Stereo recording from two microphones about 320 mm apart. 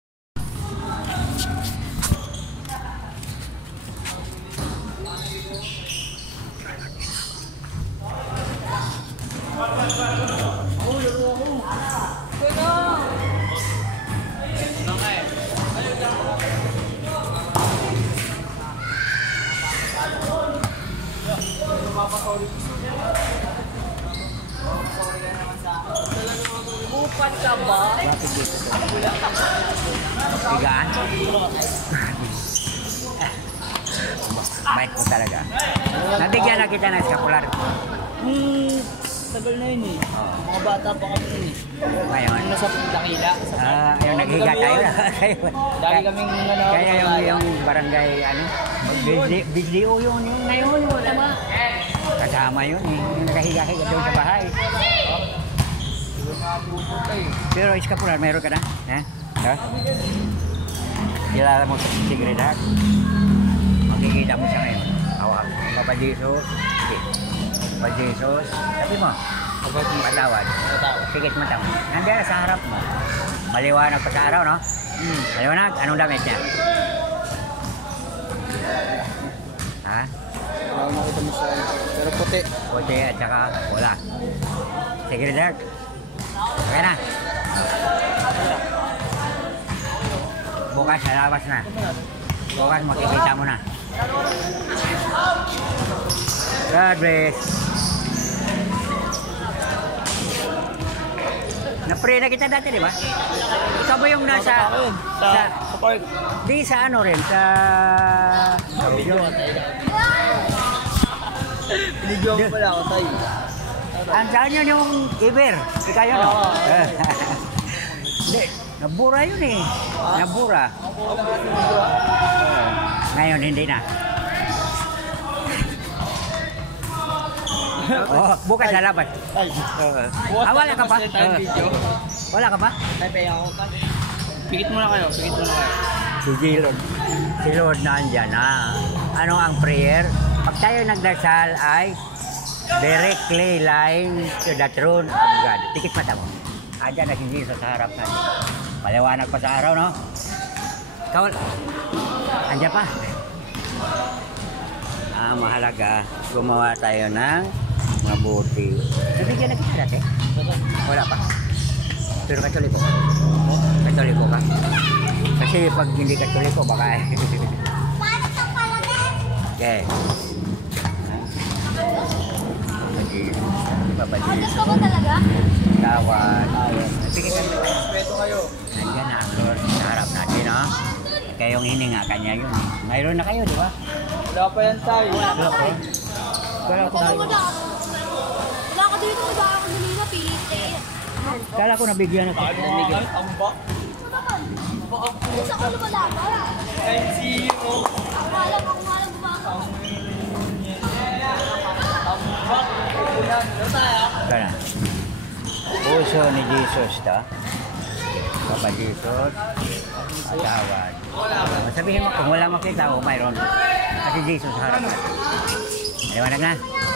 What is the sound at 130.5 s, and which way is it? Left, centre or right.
A man's voice, right.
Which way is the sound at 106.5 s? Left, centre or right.
Right.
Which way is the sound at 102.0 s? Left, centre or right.
Right.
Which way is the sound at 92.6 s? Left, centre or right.
Right.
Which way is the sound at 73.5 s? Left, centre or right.
Right.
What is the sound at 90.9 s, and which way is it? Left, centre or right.
Speech, right.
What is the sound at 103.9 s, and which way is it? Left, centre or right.
Speech, right.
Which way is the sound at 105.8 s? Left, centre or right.
Centre.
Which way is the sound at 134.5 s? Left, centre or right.
Right.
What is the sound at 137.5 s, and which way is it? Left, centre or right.
Speech, right.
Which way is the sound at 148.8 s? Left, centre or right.
Right.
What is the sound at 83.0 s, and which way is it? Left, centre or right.
Speech, right.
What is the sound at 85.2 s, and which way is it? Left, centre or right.
Speech, right.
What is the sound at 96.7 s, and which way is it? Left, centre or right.
Speech, right.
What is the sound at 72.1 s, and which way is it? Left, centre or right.
Speech, right.